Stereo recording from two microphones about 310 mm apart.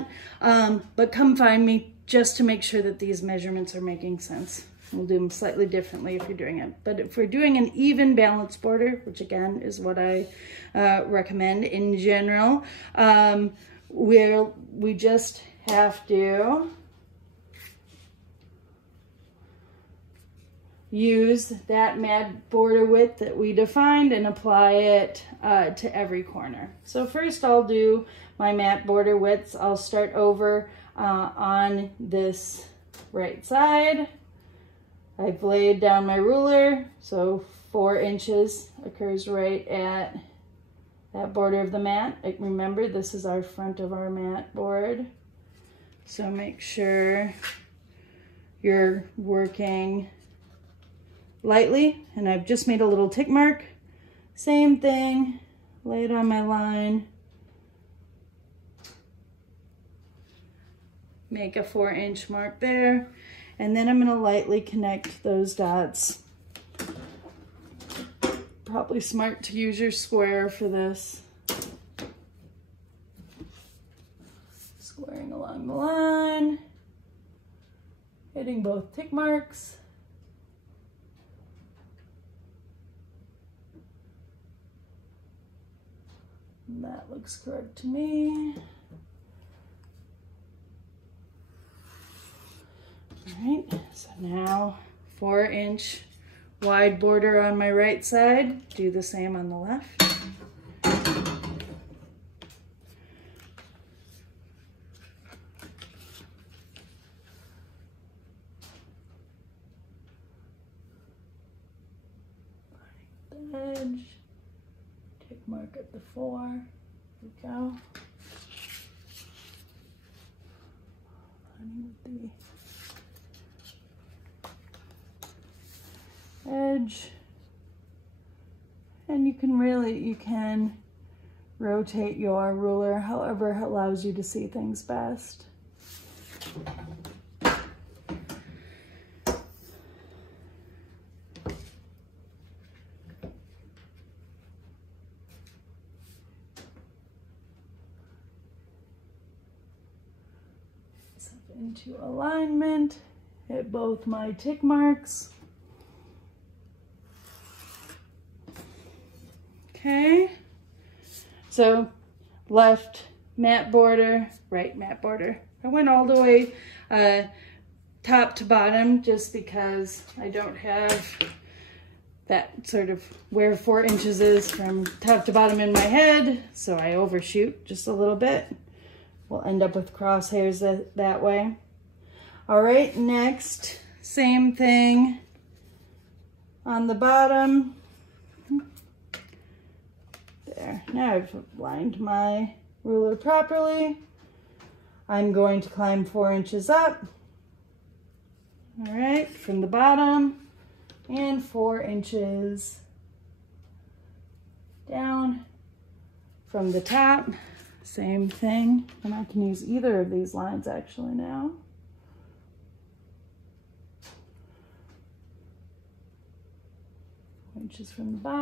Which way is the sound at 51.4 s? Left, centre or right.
Right.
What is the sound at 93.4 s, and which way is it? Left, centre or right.
A woman's voice, centre.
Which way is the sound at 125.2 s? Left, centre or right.
Centre.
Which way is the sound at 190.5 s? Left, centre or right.
Right.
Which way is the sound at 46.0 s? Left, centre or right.
Right.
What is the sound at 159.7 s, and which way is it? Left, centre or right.
A woman's voice, right.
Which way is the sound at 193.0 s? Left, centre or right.
Centre.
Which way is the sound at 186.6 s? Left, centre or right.
Centre.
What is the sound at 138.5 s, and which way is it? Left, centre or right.
Tick-tock, right.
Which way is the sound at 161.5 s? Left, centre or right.
Right.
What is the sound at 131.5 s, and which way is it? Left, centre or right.
Speech, centre.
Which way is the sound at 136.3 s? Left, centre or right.
Centre.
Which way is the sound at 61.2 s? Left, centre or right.
Right.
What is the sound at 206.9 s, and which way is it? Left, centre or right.
Speech, right.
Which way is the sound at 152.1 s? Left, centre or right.
Centre.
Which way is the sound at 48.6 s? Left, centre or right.
Right.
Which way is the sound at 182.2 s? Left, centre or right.
Centre.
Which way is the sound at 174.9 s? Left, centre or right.
Right.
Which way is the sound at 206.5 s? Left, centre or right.
Centre.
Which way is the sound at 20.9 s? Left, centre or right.
Right.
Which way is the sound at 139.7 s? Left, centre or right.
Centre.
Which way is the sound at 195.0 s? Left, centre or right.
Right.